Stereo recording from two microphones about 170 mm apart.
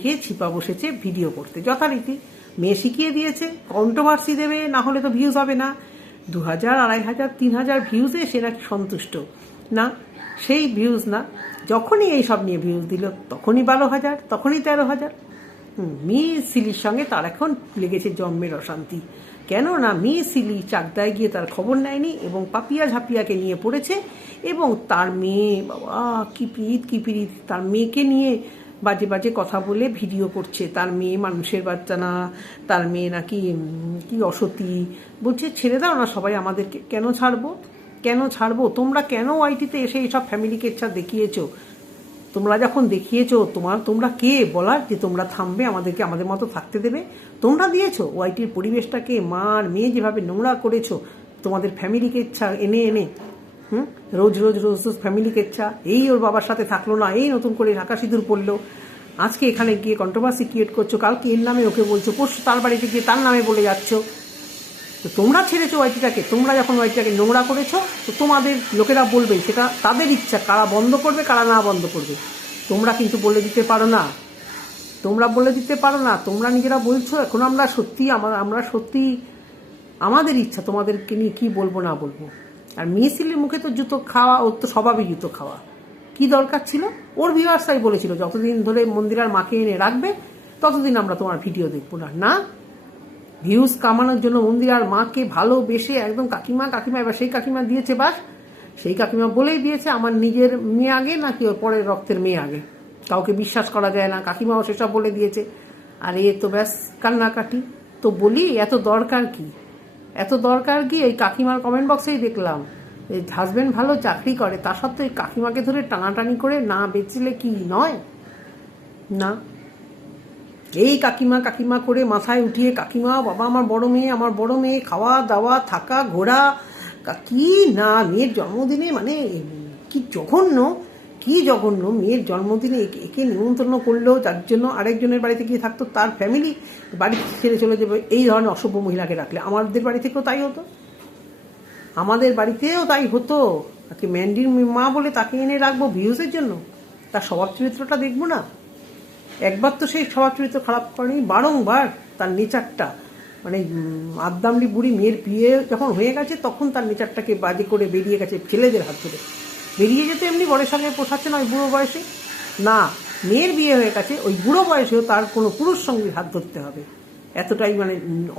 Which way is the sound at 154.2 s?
15° left (ahead or behind).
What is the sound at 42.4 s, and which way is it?
A woman's voice, 10° left (ahead or behind).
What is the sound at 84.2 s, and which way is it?
A woman's voice, 15° left (ahead or behind).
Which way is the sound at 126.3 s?
15° left (ahead or behind).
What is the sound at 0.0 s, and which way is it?
A woman's voice, 10° left (ahead or behind).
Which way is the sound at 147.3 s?
15° left (ahead or behind).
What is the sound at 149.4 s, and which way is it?
Speech, 15° left (ahead or behind).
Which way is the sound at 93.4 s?
15° left (ahead or behind).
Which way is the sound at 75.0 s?
15° left (ahead or behind).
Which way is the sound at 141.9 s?
15° left (ahead or behind).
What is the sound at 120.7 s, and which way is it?
Speech, 15° left (ahead or behind).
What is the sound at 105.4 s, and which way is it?
Speech, 15° left (ahead or behind).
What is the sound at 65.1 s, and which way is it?
Speech, 15° left (ahead or behind).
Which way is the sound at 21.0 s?
10° left (ahead or behind).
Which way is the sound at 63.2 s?
10° left (ahead or behind).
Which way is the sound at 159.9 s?
15° left (ahead or behind).